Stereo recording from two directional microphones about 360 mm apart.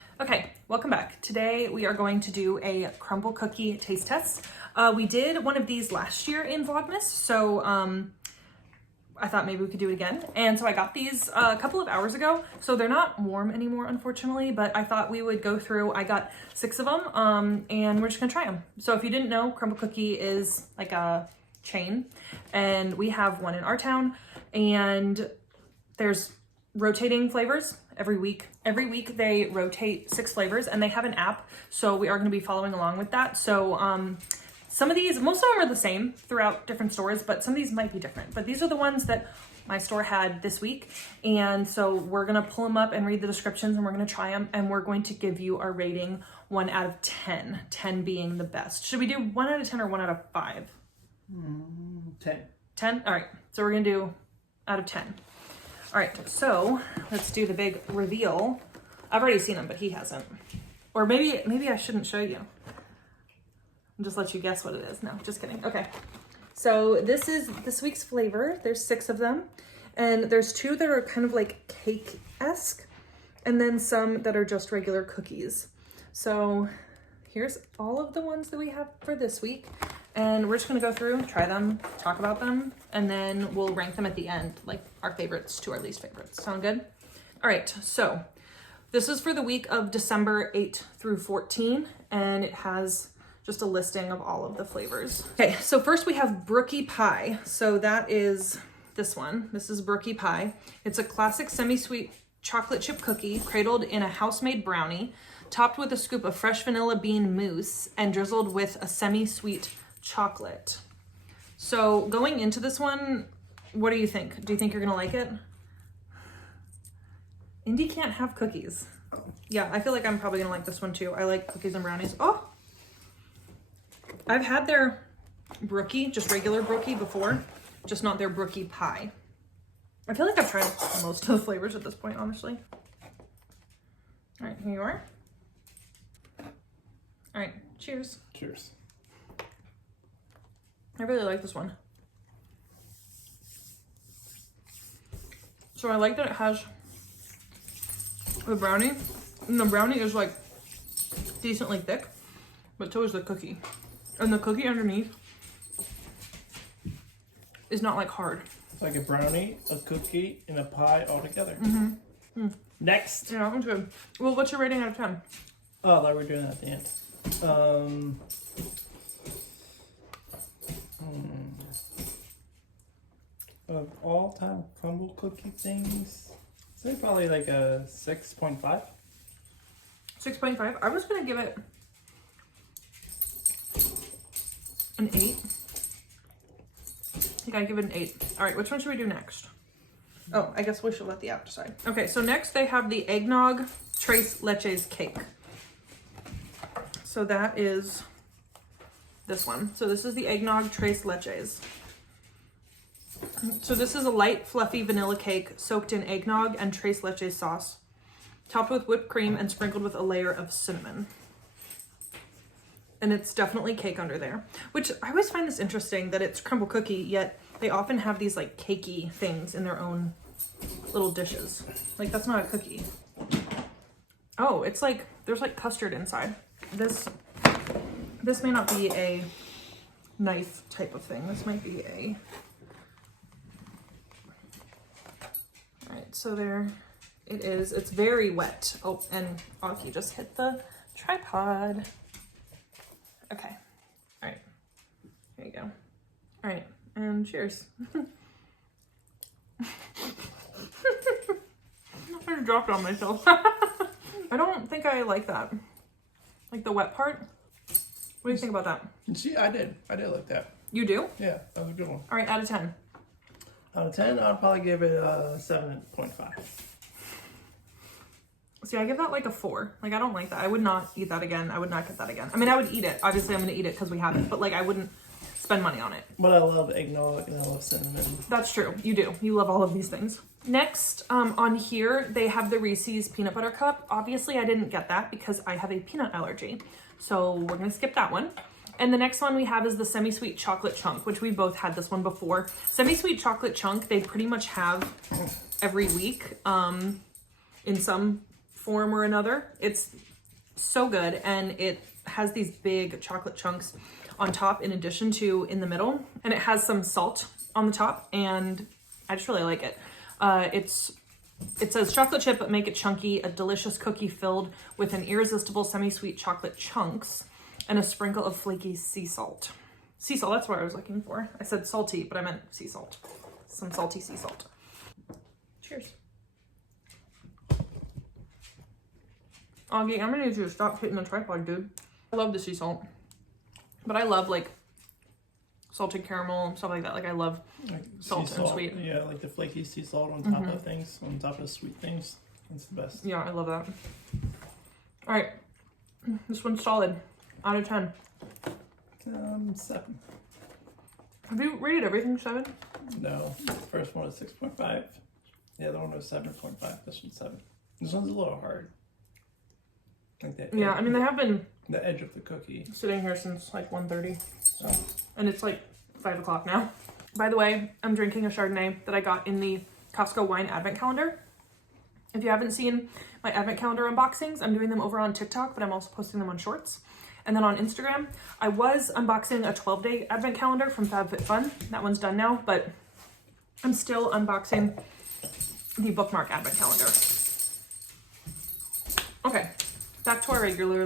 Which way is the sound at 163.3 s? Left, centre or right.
Centre.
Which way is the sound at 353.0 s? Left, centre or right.
Left.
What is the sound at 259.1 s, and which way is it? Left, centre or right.
A man's voice, left.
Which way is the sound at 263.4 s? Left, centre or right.
Left.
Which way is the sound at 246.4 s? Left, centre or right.
Centre.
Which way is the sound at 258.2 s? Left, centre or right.
Centre.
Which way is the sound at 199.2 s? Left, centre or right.
Centre.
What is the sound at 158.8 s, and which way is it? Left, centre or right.
Speech, left.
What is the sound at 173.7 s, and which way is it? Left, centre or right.
Speech, left.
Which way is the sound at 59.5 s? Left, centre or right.
Centre.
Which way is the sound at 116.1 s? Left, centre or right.
Centre.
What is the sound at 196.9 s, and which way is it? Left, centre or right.
Speech, centre.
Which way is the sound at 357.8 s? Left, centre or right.
Left.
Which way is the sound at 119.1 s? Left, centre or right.
Left.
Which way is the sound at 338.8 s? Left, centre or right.
Left.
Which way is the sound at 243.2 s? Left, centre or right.
Centre.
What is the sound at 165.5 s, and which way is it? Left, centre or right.
Speech, left.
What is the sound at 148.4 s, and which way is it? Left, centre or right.
Speech, centre.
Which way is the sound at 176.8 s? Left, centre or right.
Left.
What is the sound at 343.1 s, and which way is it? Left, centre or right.
Speech, centre.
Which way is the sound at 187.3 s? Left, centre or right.
Centre.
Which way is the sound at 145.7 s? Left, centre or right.
Centre.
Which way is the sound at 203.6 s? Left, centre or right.
Centre.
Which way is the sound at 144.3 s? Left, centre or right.
Left.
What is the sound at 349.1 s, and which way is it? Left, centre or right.
Speech, left.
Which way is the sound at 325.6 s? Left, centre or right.
Centre.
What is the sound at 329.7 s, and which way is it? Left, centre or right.
Speech, centre.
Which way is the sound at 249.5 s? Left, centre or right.
Centre.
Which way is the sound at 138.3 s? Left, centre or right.
Left.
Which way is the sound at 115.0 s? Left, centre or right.
Centre.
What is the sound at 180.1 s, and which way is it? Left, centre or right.
Speech, centre.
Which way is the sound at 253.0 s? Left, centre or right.
Centre.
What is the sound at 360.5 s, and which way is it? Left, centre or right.
Speech, centre.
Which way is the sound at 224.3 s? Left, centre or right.
Centre.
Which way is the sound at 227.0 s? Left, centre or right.
Centre.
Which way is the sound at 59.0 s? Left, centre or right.
Centre.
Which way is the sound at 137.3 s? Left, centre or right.
Centre.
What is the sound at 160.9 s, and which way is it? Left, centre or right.
Speech, left.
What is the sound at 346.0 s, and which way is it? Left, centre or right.
Speech, centre.